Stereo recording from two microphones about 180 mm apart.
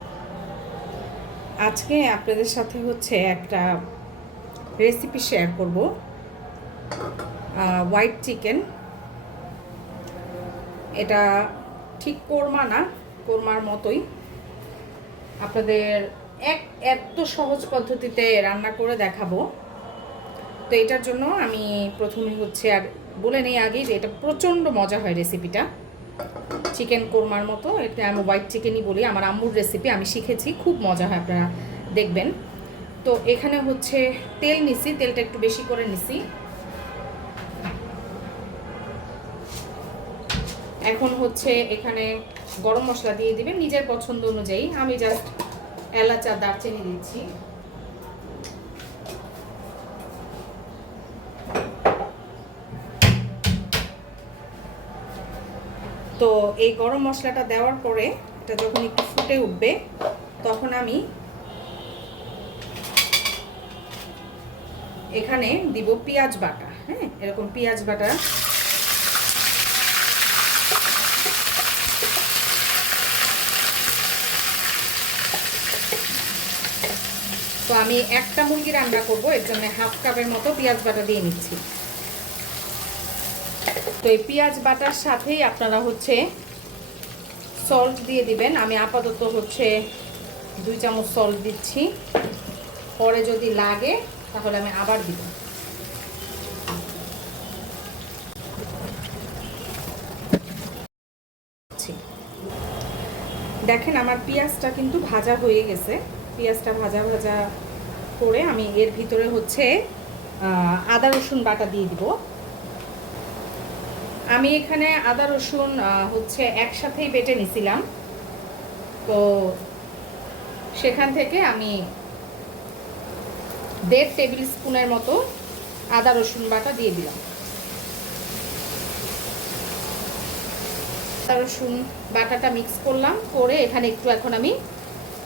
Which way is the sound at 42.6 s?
70° right (ahead or behind).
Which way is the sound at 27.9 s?
60° right (ahead or behind).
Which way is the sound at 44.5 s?
65° right (ahead or behind).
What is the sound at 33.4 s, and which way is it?
A woman's voice, 60° right (ahead or behind).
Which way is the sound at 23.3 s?
60° right (ahead or behind).